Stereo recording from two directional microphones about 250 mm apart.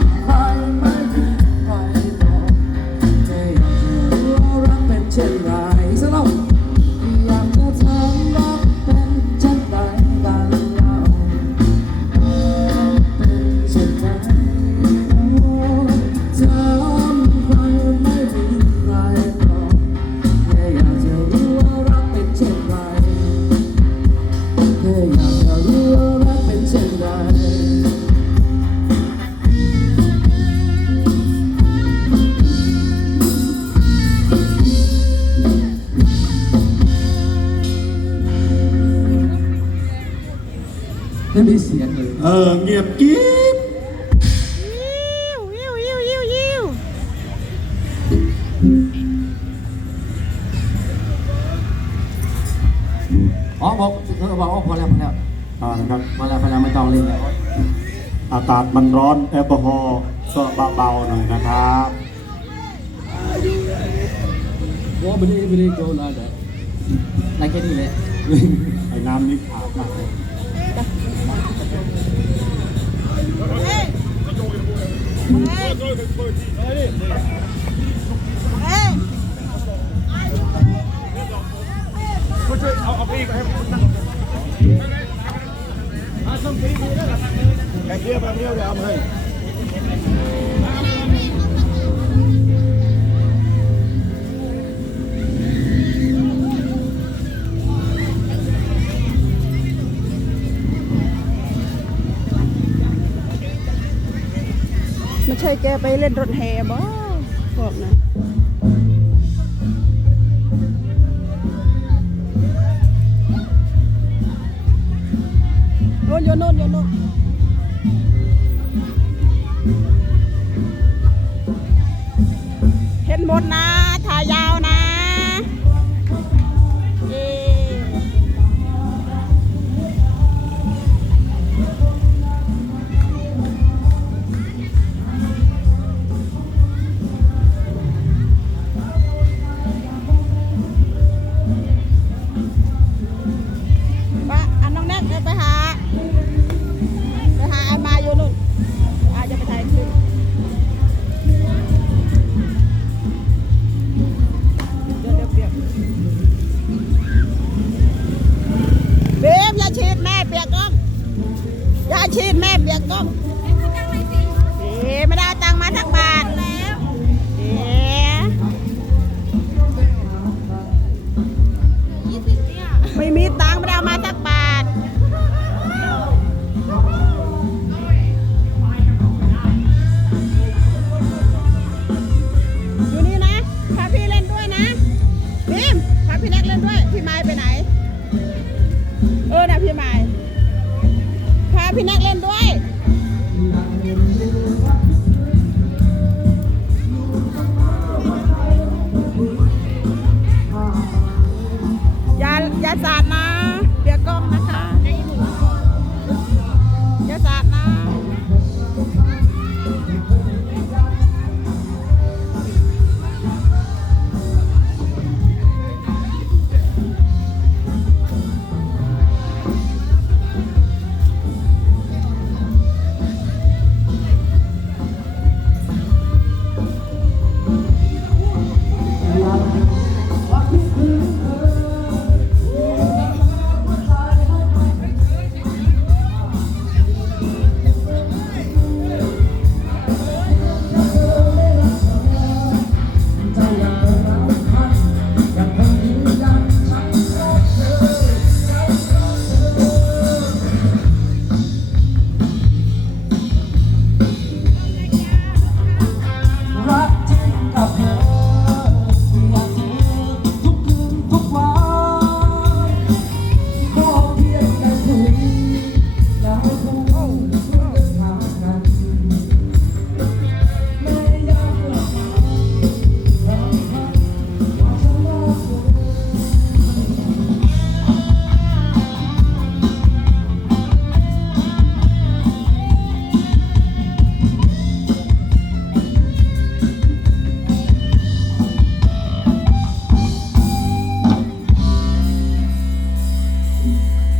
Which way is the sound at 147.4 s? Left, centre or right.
Centre.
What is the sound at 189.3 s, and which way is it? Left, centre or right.
Music, right.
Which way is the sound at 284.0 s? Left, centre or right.
Left.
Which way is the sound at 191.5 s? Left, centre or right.
Right.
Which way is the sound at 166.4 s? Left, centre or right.
Centre.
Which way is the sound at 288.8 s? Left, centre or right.
Centre.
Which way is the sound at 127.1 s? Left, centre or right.
Centre.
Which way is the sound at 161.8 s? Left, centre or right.
Centre.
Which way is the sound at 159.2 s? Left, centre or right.
Centre.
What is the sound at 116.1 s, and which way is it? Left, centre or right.
Speech, centre.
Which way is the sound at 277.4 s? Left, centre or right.
Right.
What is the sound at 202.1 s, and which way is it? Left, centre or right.
Music, centre.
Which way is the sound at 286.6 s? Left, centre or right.
Left.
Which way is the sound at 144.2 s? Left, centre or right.
Right.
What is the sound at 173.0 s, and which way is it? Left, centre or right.
Music, centre.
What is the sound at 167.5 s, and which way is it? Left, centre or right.
Cat, centre.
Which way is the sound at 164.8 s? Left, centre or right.
Centre.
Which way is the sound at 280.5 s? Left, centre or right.
Centre.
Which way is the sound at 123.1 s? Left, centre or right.
Centre.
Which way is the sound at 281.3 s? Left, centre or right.
Centre.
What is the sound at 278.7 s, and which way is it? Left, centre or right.
Music, centre.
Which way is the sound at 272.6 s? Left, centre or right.
Right.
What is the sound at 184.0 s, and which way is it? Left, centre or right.
Music, right.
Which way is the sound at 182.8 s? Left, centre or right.
Centre.